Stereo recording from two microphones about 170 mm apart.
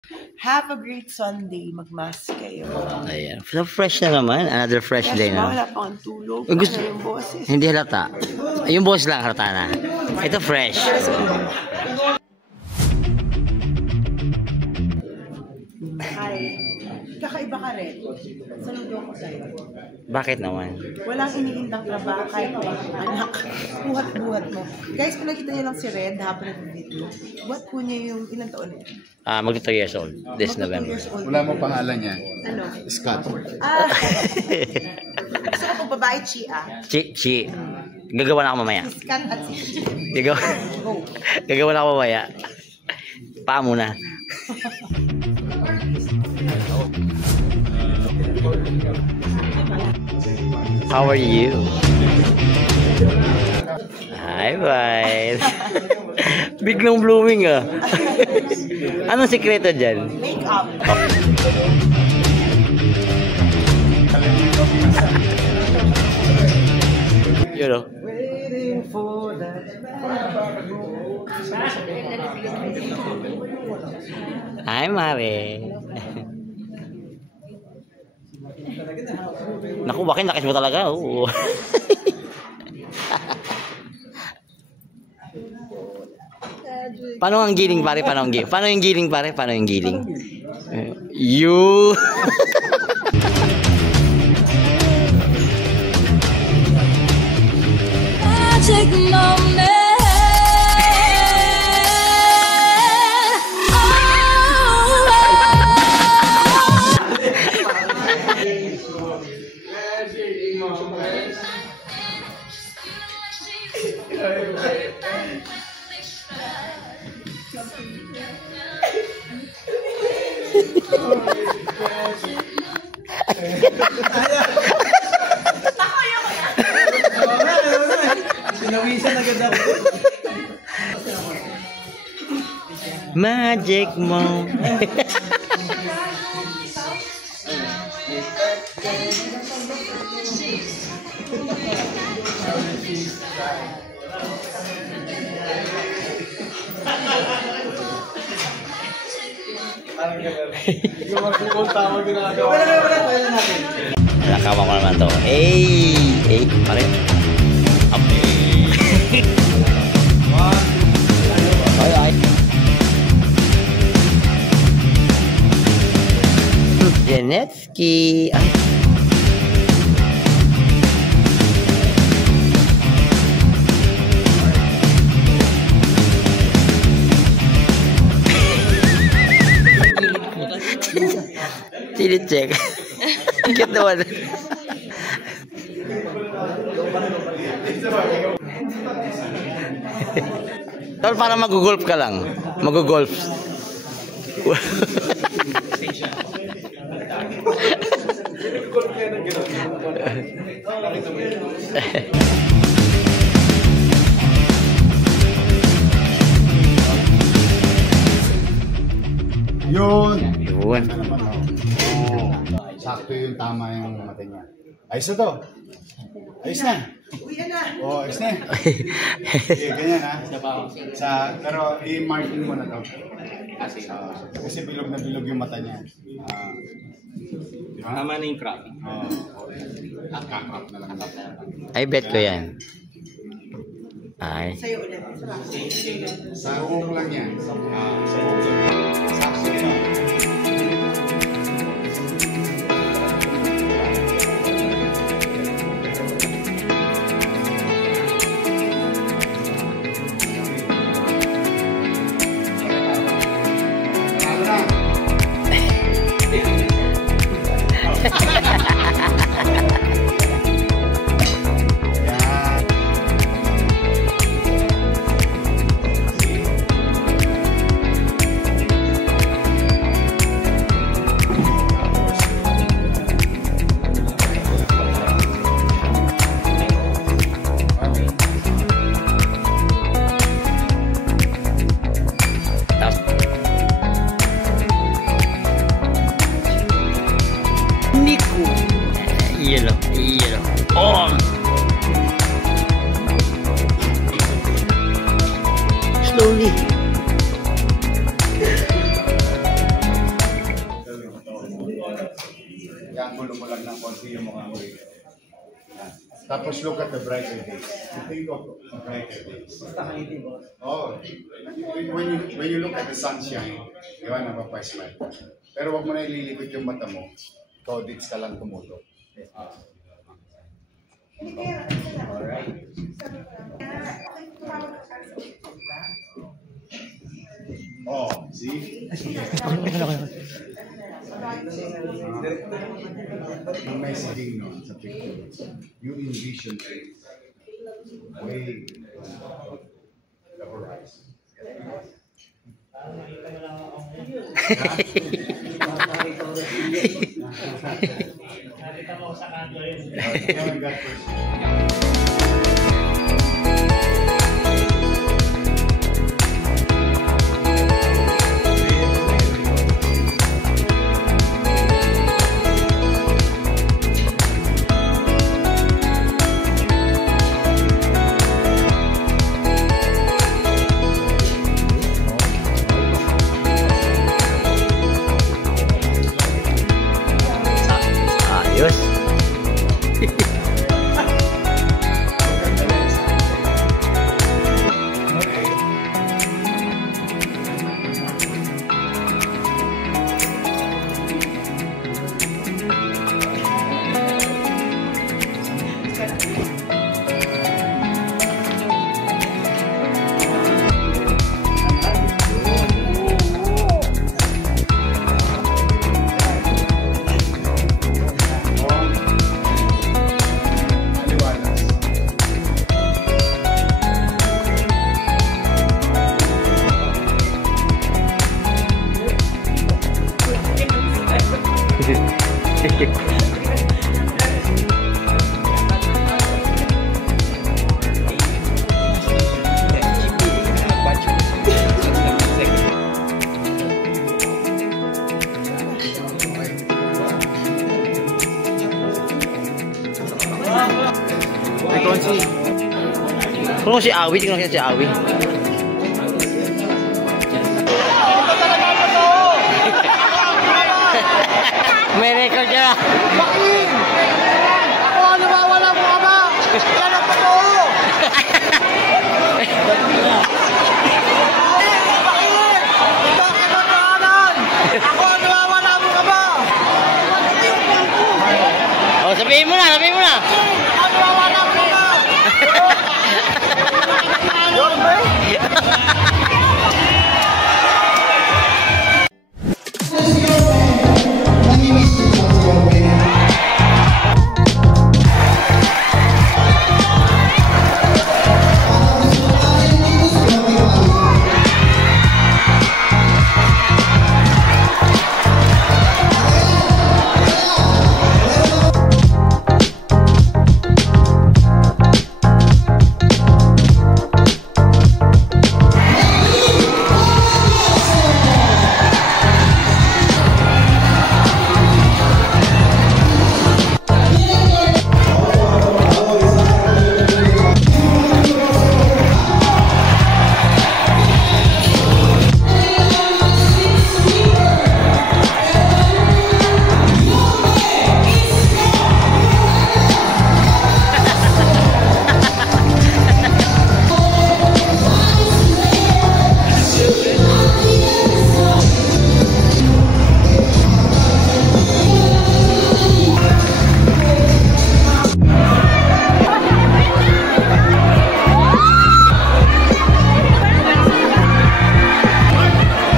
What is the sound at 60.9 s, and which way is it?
Music, 10° right (ahead or behind).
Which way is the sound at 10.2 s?
5° right (ahead or behind).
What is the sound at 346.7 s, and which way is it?
Speech, centre (ahead or behind).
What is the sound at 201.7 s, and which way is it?
A man's voice, centre (ahead or behind).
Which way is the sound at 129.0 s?
Centre (ahead or behind).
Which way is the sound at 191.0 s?
5° left (ahead or behind).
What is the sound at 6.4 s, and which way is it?
Speech, 20° right (ahead or behind).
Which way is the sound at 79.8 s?
5° right (ahead or behind).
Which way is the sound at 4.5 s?
15° right (ahead or behind).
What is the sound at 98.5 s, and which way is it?
Music, centre (ahead or behind).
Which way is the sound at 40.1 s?
5° right (ahead or behind).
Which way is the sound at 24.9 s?
30° right (ahead or behind).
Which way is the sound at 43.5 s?
Centre (ahead or behind).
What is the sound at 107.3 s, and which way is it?
Chuckle, 10° left (ahead or behind).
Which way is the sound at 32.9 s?
45° right (ahead or behind).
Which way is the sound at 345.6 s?
Centre (ahead or behind).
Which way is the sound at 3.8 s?
30° right (ahead or behind).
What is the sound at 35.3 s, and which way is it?
Chuckle, 5° left (ahead or behind).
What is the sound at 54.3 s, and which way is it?
Speech, 5° right (ahead or behind).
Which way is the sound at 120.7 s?
10° right (ahead or behind).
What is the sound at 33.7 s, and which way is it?
Speech, 15° right (ahead or behind).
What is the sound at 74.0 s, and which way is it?
A man's voice, centre (ahead or behind).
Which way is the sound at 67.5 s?
Centre (ahead or behind).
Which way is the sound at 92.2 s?
5° left (ahead or behind).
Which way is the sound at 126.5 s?
5° right (ahead or behind).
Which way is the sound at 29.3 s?
Centre (ahead or behind).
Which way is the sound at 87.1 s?
10° left (ahead or behind).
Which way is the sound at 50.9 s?
5° right (ahead or behind).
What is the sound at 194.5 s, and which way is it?
Speech, centre (ahead or behind).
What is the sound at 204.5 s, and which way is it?
Music, centre (ahead or behind).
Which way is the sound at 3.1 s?
10° right (ahead or behind).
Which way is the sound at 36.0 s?
20° right (ahead or behind).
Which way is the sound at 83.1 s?
30° left (ahead or behind).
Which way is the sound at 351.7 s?
Centre (ahead or behind).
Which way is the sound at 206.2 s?
Centre (ahead or behind).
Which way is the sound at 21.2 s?
15° right (ahead or behind).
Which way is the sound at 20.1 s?
Centre (ahead or behind).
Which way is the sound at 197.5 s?
5° left (ahead or behind).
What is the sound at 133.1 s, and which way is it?
Speech, centre (ahead or behind).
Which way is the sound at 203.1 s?
Centre (ahead or behind).